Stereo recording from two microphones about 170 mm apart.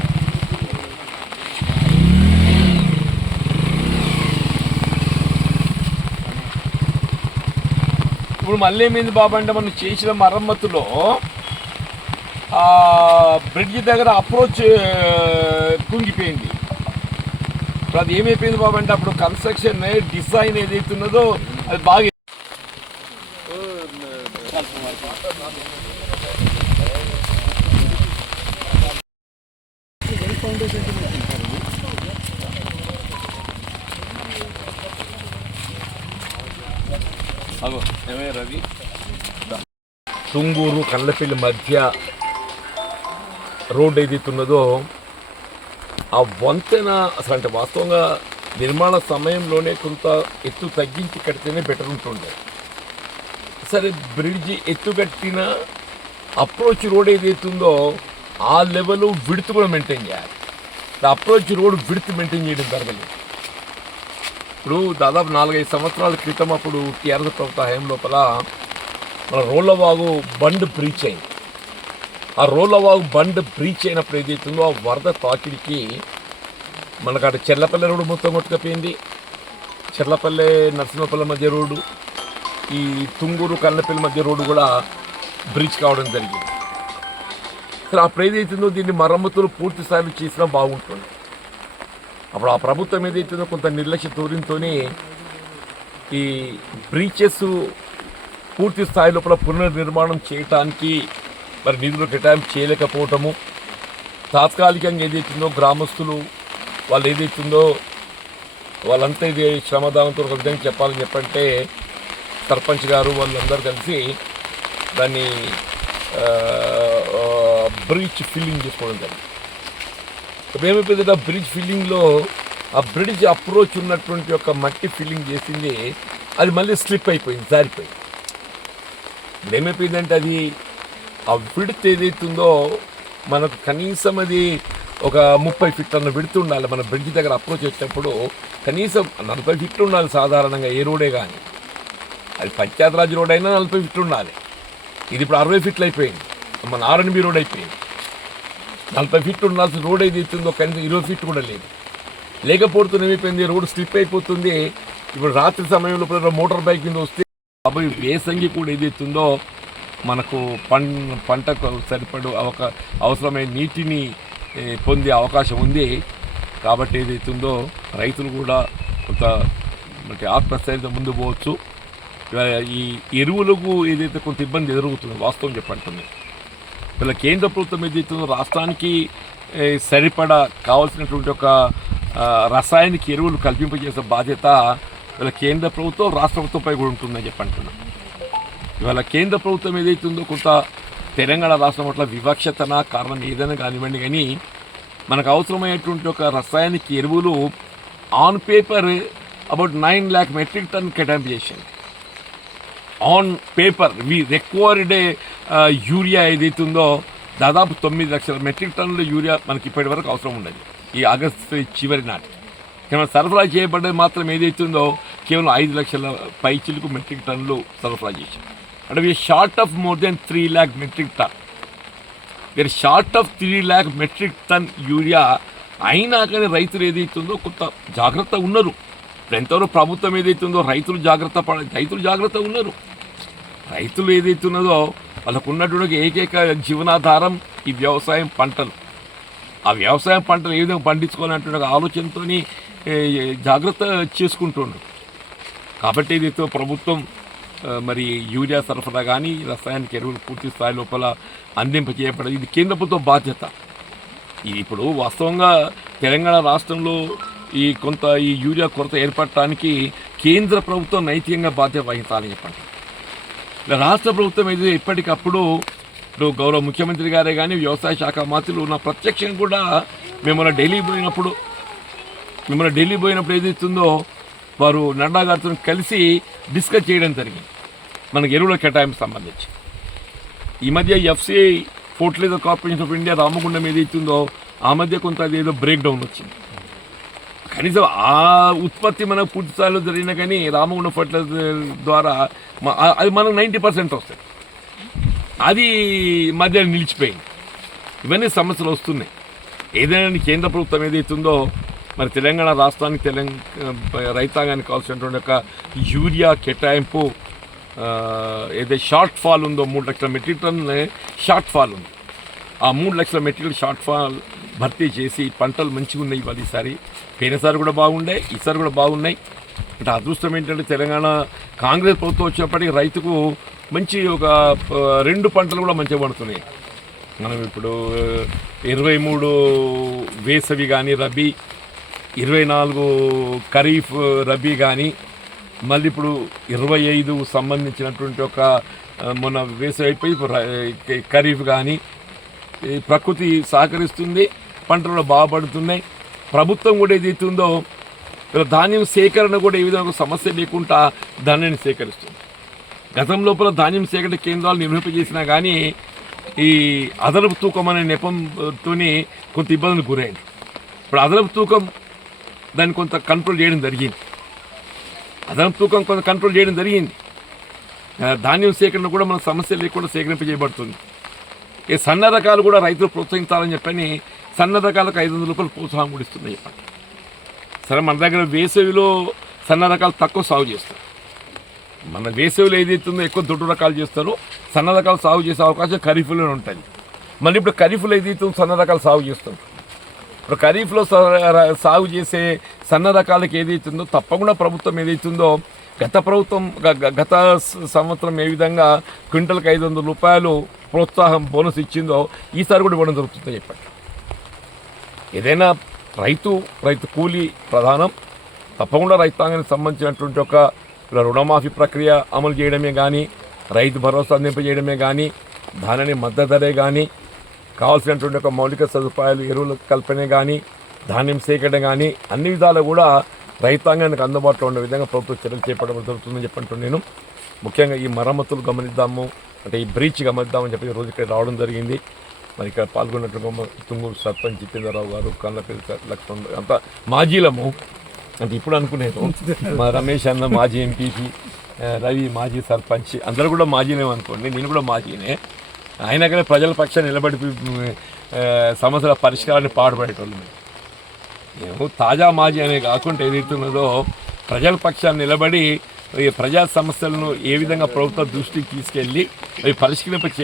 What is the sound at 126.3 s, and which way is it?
Speech, 30° right (ahead or behind).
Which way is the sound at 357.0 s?
10° right (ahead or behind).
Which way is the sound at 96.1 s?
5° right (ahead or behind).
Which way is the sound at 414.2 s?
10° right (ahead or behind).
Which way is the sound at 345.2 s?
15° right (ahead or behind).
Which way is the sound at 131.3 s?
25° right (ahead or behind).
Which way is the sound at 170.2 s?
10° right (ahead or behind).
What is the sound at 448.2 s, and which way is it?
Speech, 10° right (ahead or behind).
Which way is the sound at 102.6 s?
30° right (ahead or behind).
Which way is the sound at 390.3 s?
10° right (ahead or behind).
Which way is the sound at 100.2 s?
35° right (ahead or behind).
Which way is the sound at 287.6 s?
10° right (ahead or behind).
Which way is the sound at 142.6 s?
30° right (ahead or behind).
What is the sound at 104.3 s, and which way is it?
Speech, 25° right (ahead or behind).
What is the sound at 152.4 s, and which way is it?
Speech, 35° right (ahead or behind).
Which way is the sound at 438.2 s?
5° right (ahead or behind).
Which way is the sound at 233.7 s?
10° right (ahead or behind).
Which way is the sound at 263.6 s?
10° right (ahead or behind).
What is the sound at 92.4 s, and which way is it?
Speech, 5° right (ahead or behind).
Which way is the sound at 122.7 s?
30° right (ahead or behind).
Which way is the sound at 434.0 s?
10° right (ahead or behind).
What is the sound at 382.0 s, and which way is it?
Speech, 10° right (ahead or behind).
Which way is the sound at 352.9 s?
10° right (ahead or behind).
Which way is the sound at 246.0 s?
5° right (ahead or behind).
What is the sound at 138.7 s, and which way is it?
Speech, 30° right (ahead or behind).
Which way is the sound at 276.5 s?
10° right (ahead or behind).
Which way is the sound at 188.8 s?
10° right (ahead or behind).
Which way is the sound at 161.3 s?
15° right (ahead or behind).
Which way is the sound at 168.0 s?
10° right (ahead or behind).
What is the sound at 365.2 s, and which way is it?
Speech, 15° right (ahead or behind).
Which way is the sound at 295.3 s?
15° right (ahead or behind).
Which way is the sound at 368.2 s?
10° right (ahead or behind).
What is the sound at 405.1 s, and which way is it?
Speech, 5° right (ahead or behind).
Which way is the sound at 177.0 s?
10° right (ahead or behind).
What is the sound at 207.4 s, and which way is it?
Speech, 15° right (ahead or behind).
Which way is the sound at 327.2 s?
10° right (ahead or behind).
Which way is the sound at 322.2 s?
10° right (ahead or behind).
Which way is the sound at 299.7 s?
10° right (ahead or behind).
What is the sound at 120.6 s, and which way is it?
Speech, 30° right (ahead or behind).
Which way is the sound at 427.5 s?
10° right (ahead or behind).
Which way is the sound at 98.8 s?
10° right (ahead or behind).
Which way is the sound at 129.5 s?
25° right (ahead or behind).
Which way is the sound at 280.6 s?
5° right (ahead or behind).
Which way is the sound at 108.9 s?
30° right (ahead or behind).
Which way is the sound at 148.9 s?
25° right (ahead or behind).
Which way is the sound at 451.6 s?
5° right (ahead or behind).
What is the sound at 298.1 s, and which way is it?
Speech, 10° right (ahead or behind).